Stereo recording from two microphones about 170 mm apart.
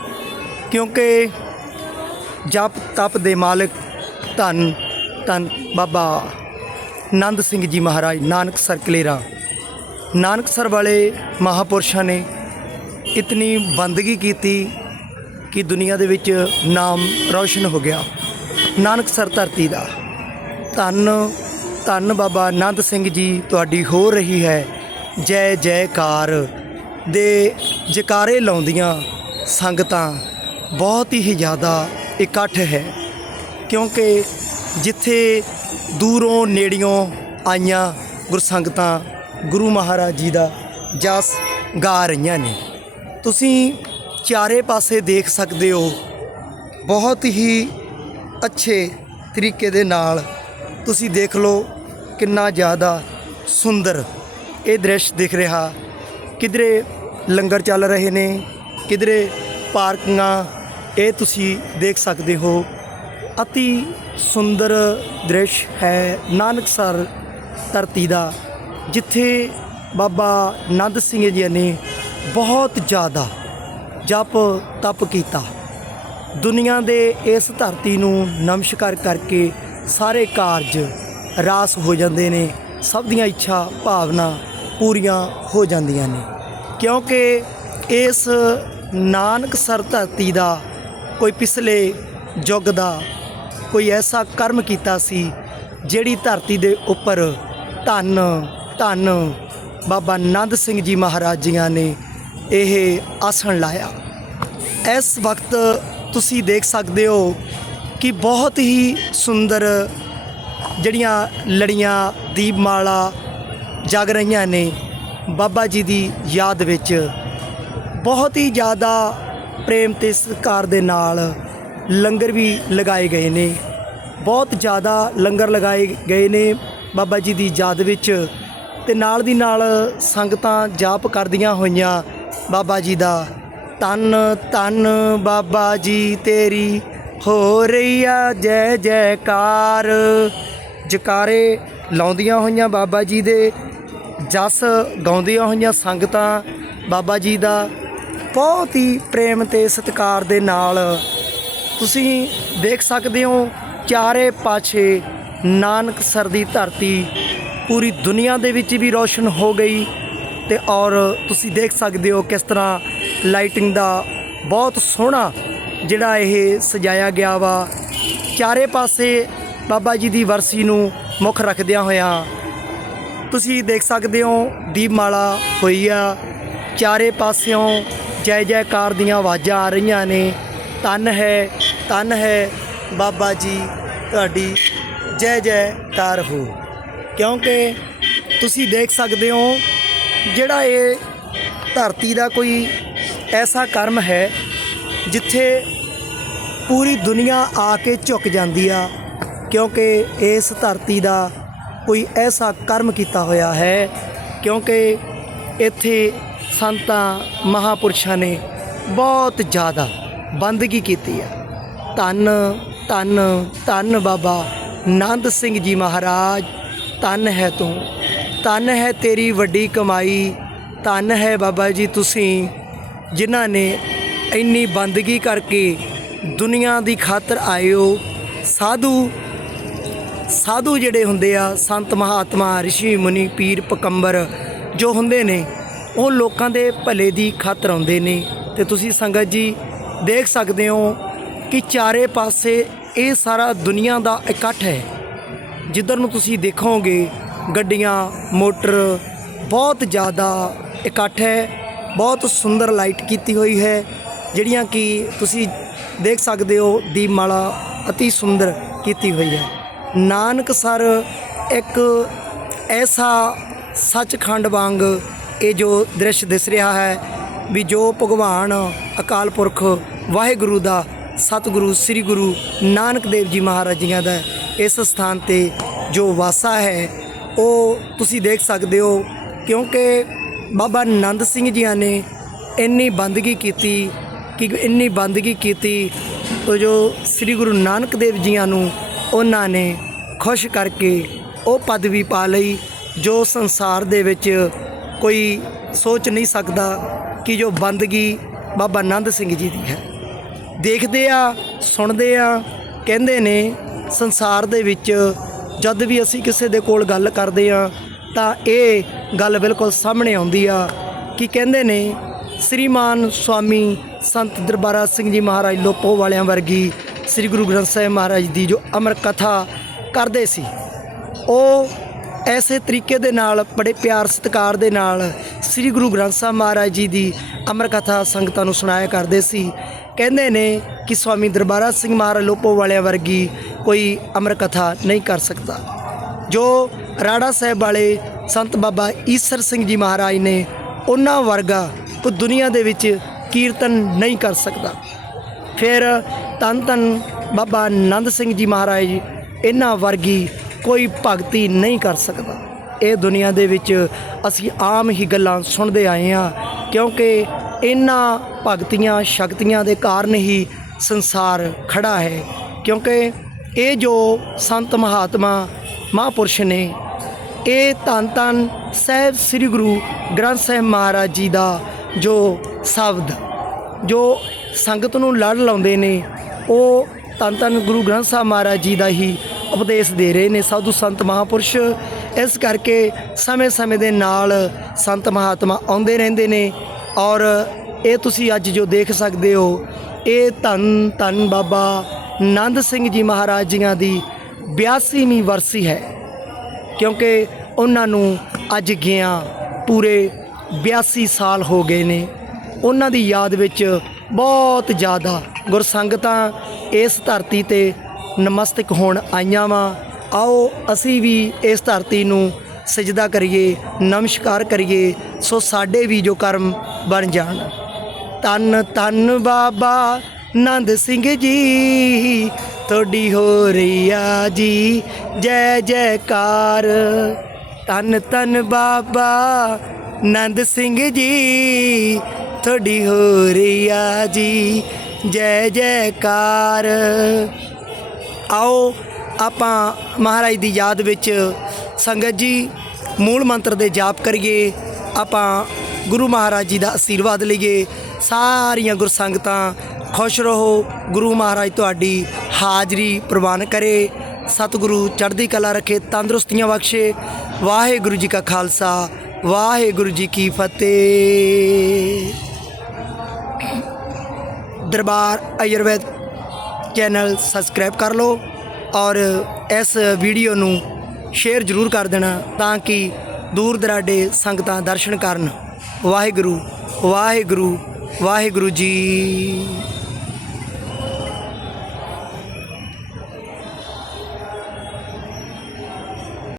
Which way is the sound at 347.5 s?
5° left (ahead or behind).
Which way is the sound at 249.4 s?
35° left (ahead or behind).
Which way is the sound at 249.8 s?
10° left (ahead or behind).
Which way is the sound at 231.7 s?
Centre (ahead or behind).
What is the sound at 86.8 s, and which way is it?
Speech, 5° left (ahead or behind).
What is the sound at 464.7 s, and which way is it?
Speech, 5° left (ahead or behind).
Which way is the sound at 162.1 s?
10° right (ahead or behind).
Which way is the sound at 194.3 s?
30° left (ahead or behind).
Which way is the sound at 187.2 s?
45° right (ahead or behind).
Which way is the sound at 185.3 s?
5° right (ahead or behind).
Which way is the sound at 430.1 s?
10° left (ahead or behind).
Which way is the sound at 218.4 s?
5° left (ahead or behind).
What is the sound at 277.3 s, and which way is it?
Speech, 35° left (ahead or behind).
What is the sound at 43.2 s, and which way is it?
A man's voice, 5° left (ahead or behind).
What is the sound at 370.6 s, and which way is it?
A man's voice, 5° left (ahead or behind).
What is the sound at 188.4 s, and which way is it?
Speech, 65° right (ahead or behind).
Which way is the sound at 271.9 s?
10° left (ahead or behind).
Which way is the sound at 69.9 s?
10° left (ahead or behind).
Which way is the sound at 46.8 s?
Centre (ahead or behind).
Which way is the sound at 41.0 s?
5° right (ahead or behind).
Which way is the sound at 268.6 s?
35° left (ahead or behind).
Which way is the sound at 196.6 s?
15° left (ahead or behind).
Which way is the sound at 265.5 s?
10° left (ahead or behind).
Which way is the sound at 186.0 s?
15° right (ahead or behind).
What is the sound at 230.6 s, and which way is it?
Speech, centre (ahead or behind).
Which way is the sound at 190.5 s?
30° right (ahead or behind).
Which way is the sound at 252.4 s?
15° left (ahead or behind).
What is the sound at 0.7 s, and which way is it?
Speech, 5° right (ahead or behind).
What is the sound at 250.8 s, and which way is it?
Speech, 10° left (ahead or behind).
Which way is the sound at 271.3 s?
35° left (ahead or behind).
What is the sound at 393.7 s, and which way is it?
A man's voice, 5° left (ahead or behind).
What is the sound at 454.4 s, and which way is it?
A man's voice, centre (ahead or behind).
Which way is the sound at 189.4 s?
10° right (ahead or behind).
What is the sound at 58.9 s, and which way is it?
Speech, centre (ahead or behind).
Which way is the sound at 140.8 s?
15° right (ahead or behind).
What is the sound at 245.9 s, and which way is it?
Speech, 10° left (ahead or behind).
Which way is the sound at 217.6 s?
15° left (ahead or behind).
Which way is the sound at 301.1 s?
5° left (ahead or behind).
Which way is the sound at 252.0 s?
35° left (ahead or behind).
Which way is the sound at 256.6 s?
15° left (ahead or behind).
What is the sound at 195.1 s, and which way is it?
Speech, 5° left (ahead or behind).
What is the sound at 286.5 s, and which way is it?
Speech, 10° left (ahead or behind).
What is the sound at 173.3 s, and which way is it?
Speech, 10° right (ahead or behind).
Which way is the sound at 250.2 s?
30° left (ahead or behind).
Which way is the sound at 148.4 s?
20° right (ahead or behind).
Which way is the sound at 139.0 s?
10° right (ahead or behind).